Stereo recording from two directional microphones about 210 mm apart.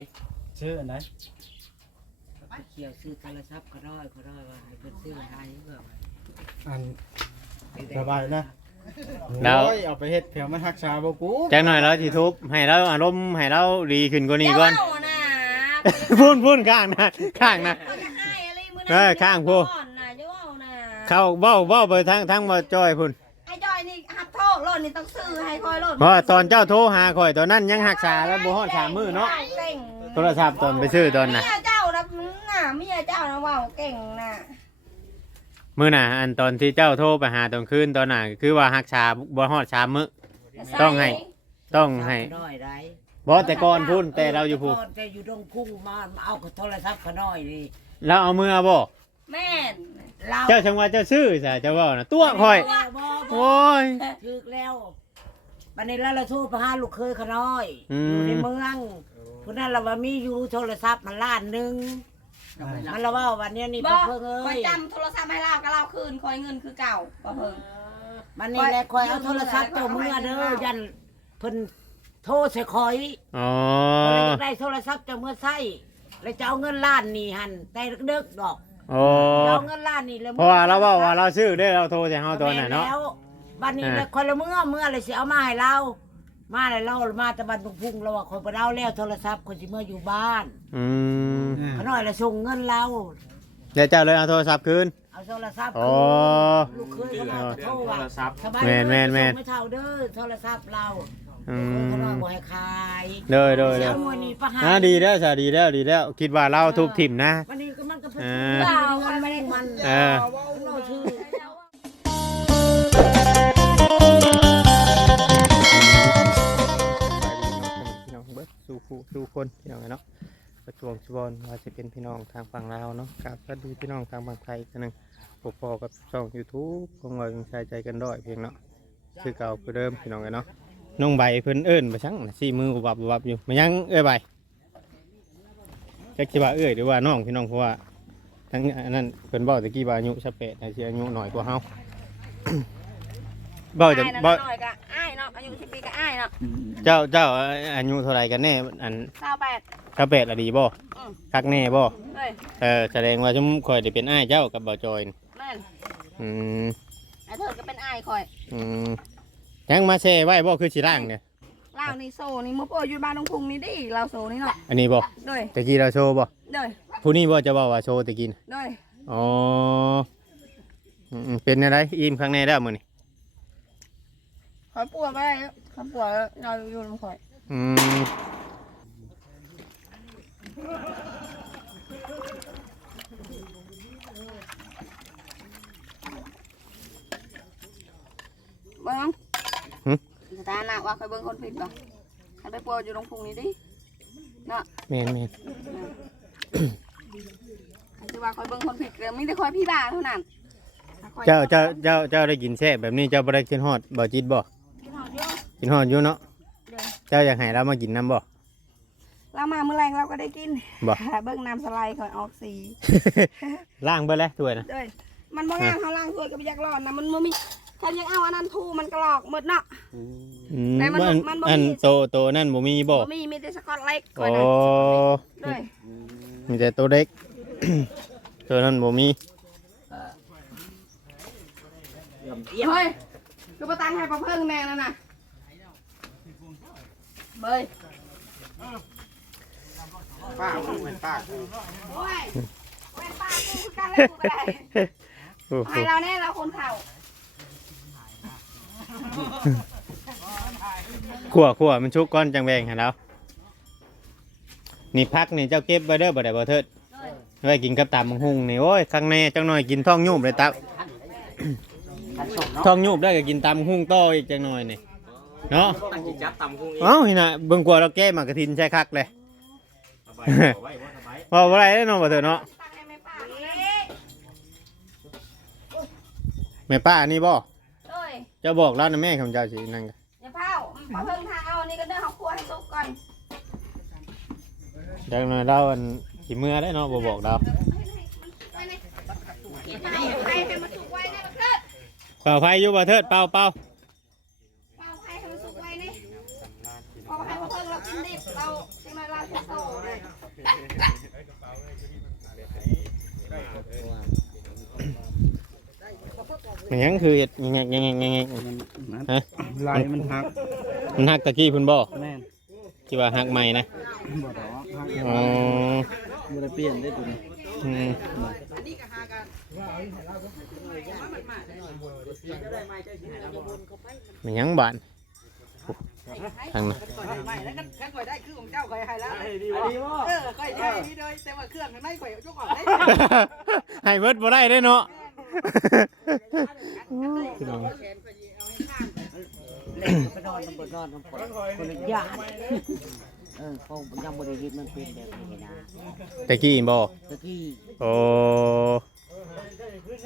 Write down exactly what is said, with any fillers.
ชื่ออันไหนเขียวซื้อโทรศัพท์ก็ได้ก็ได้ว่าให้เพิ่นซื้อให้เพื่ออันสบายนะแล้วเอาไปเฮ็ดเผื่อมันรักษาบ่กูจังหน่อยแล้วสิทุบให้เราอารมณ์ให้เราดีขึ้นกว่านี้ก่อนพุ่นๆข้างนะข้างนะเออข้างพูเข้าเว้าเว้าไปทางทางบ่จ้อยพุ่นไอ้จ้อยนี่หักโทษโลดนี่ต้องซื้อให้คอยโลดเพราะตอนเจ้าโทรหาข่อยตอนนั้นยังรักษาแล้วบ่ฮอดสามมื้อเนาะโทรศัพท์ตอนไปซื้อตอนน่ะเมียเจ้านะน่ะเมียเจ้านะเว้าเก่งน่ะมื้อน่ะอันตอนที่เจ้าโทรไปหาตอนคืนตอนน่ะคือว่ารักษาบ่ฮอดสามมื้อต้องให้ต้องให้บ่แต่ก่อนพุ่นแต่เราอยู่พุ่นแต่อยู่ตรงคุ้งมาเอาโทรศัพท์เขาน้อยนี่เราเอามือบ่แม่นเจ้าจังว่าเจ้าซื้อซะเจ้าเว้าน่ะตัวข่อยโอ้ยถึกแล้วบัดนี้แล้วเราโทรไปหาลูกเคยเขาน้อยอยู่ในเมืองพุ่นนั้นเราว่ามีอยู่โทรศัพท์มันล้านนึงมันเราว่าวันนี้นี่บ่เพิ่งเอ้ยคอยจำโทรศัพท์ให้เราก็เราคืนคอยเงินคือเก่าบ่เพิ่งมันนี่แหละคอยเอาโทรศัพท์เจ้าเมื่อเด้อยันเพิ่นโทรใส่คอยอ๋อได้โทรศัพท์เจ้าเมื่อใช้แล้วจะเอาเงินล้านนี่หั่นแต่ดึกดอกโอ้เอาเงินล้านนี่แล้วเพราะว่าเราว่าว่าเราซื้อได้เราโทรใส่เฮาตอนน่ะเนาะบัดนี้แล้วคนละเมื่อเมื่อเลยสิเอามาให้เรามาแล้วเรามาตะบันตุงพุ่งเราว่าคนไปเอาแล้วโทรศัพท์คนสิเมื่ออยู่บ้านอืมเขาน้อยละส่งเงินเราเดี๋ยวเจ้าเลยเอาโทรศัพท์คืนเอาโทรศัพท์คืนลูกคืนเขาน้อยโทรว่าแม่นแม่นแม่นไม่เท่าเด้อโทรศัพท์เราเขาน้อยบ่ให้ขายเด้อเด้อเด้ออ่าดีแล้วจ้ะดีแล้วดีแล้วคิดว่าเราทุบถิ่มนะวันนี้ก็มันก็เพิ่นเอามันไม่ได้มันเออสู้คู่สู้คนพี่น้องเนาะประจวบชวนว่าจะเป็นพี่น้องทางฝั่งลาวเนาะกับสวัสดีพี่น้องทางฝั่งไทยกันหนึ่งพบพอกับช่อง ยูทูบ ของเราใช้ใจกันด้อยเพียงเนาะชื่อเก่าคือเดิมพี่น้องกันเนาะน้องใบเพิ่นเอิ้นมาชั่งสี่มือบับบับอยู่มายังเอ้ยใบจะคิดว่าเอ้ยหรือว่าน้องพี่น้องเพราะว่าทั้งนั้นเพิ่นบอกตะกี้ว่าอายุสิบแปดอายุหน่อยกว่าเฮาบ่จะบ่น้อยก็อ้ายเนาะอายุสิบปีก็อ้ายเนาะเจ้าเจ้าอายุเท่าไหร่กันแน่อันยี่สิบแปด ยี่สิบแปดอะดีบ่คักแน่บ่เออแสดงว่าชุมข่อยได้เป็นอ้ายเจ้ากับบ่าวจอยแม่นอืมไอ้เถิดก็เป็นอ้ายข่อยอืมยังมาแช่ไว้บ่คือสิล้างเนี่ยล้างนี่โซนี่มื้อโปอยู่บ้านตรงพุงนี่ดิเราโซนี่เนาะอันนี้บ่ด้วยตะกี้เราโชว์บ่ด้วยผู้นี้บ่จะบอกว่าโชว์ตะกี้ด้วยอ๋ออืมเป็นอะไรอิ่มข้างในแล้วมื้อนี้ขอปวดไปขอปวดเราอยู่ลงข่อยอืมเบิ้งสถานะว่าเคยเบิ้งคนผิดป่ะให้ไปปวดอยู่ตรงพุงนี้ดิ เนาะแม่นแม่นคือว่าคอยเบิ่งคนผิดเลยมีแต่คอยพี่บ้าเท่านั้นเจ้าเจ้าเจ้าเจ้าได้กินแซ่บแบบนี้เจ้าบ่ได้กินฮอดบ่จิตบ่กินฮอดอยู่กินฮอดอยู่เนาะเจ้าอยากให้เรามากินน้ำบ่เรามาเมื่อไรเราก็ได้กินบ่เบิ่งน้ำสไลด์คอยออกสีล้างไปแล้วถ้วยนะมันบ่งามเขาล้างถ้วยก็ไปยักร้อนนะมันมันมีใครยังเอาอันนั้นทูมันกรอกหมดเนาะแต่มันมันบ่มีโตโตนั่นบ่มีบ่มีมีแต่สกอตเล็กโอ้ด้วยมีแต่ตัวเล็กตัวนั้นบ่มีเฮ้ยคือประตังให้ปลาเพิ่งแน่นั่นน่ะเบยป้ากูเป็นป้ากูโอ้ยเป็นป้ากูคือกันเลยกูไปให้เราแน่เราคนเฒ่าขั่วขั่วมันชุกก้อนจังแบงให้เรานี่พักนี่เจ้าเก็บไว้เด้อบ่ได้บ่เถิดไว้กินกับตำบักหุ่งนี่โอ้ยข้างในจังหน่อยกินท้องยุบเลยตับท้องยุบได้ก็กินตำบักหุ่งต่ออีกจังหน่อยนี่เนาะเอ้านี่น่ะเบิ่งกว่าเราแก้มากระทินใช่คักเลยพออะไรได้เนาะบ่เถิดเนาะแม่ป้านี่บ่จะบอกแล้วนะแม่ของเจ้าสินั่งกันอย่าเผาปลาเพิ่งทางเอาอันนี้ก็เดินเอาครัวให้สุกก่อนดังนั้นเราอันขี่เมื่อได้เนาะบ่บอกเราเป่าไฟอยู่บ่เถิดเป่าเป่าเป่าไฟให้มันสุกไว้นี่เป่าไฟปลาเพิ่งเรากินดิบเราจังไรเราจะโตเลยมันยังคือเห็ดยังไงยังไงยังไงฮะลายมันหักมันหักตะกี้พุ่นบ่แม่นที่ว่าหักใหม่นะบ่ดอกหักอ๋อบ่ได้เปลี่ยนได้ตัวนี้อืมอันนี้ก็หากันมันยังบานทางนั้นใหม่แล้วก็ค่อยได้คือของเจ้าค่อยให้แล้วดีบ่เออค่อยได้ดีเลยแต่ว่าเครื่องข้างในค่อยยกออกได้ให้เบิดบ่ได้เด้เนาะพี่น้องเล่นไปนอนมันบนนอนมันปวดคนละยาเออเขายังบริหิตมันเป็นแบบนี้นะตะกี้บ่ตะกี้โอ้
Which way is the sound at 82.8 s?
Centre (ahead or behind).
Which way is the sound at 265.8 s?
15° right (ahead or behind).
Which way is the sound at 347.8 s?
10° right (ahead or behind).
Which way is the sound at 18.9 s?
15° left (ahead or behind).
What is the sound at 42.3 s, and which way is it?
Speech, 55° right (ahead or behind).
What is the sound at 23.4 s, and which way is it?
A woman's voice, 20° left (ahead or behind).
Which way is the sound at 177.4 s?
5° right (ahead or behind).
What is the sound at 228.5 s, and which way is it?
Speech, 15° right (ahead or behind).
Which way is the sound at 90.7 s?
10° left (ahead or behind).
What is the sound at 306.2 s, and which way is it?
Chicken, 50° right (ahead or behind).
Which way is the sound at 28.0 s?
15° right (ahead or behind).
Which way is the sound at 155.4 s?
10° right (ahead or behind).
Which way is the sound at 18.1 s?
35° left (ahead or behind).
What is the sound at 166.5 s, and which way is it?
Speech, 10° left (ahead or behind).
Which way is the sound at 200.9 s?
5° left (ahead or behind).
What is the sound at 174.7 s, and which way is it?
Speech, 15° left (ahead or behind).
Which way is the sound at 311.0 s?
30° right (ahead or behind).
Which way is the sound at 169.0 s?
25° right (ahead or behind).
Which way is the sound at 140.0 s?
25° right (ahead or behind).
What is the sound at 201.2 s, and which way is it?
Speech, 15° right (ahead or behind).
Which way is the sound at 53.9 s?
20° left (ahead or behind).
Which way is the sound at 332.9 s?
30° right (ahead or behind).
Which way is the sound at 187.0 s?
5° left (ahead or behind).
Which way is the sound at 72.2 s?
Centre (ahead or behind).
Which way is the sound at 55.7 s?
45° right (ahead or behind).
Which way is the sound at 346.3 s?
15° right (ahead or behind).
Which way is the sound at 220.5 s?
25° right (ahead or behind).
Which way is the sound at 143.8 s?
Centre (ahead or behind).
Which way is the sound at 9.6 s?
35° right (ahead or behind).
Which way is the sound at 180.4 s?
Centre (ahead or behind).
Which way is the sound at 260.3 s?
Centre (ahead or behind).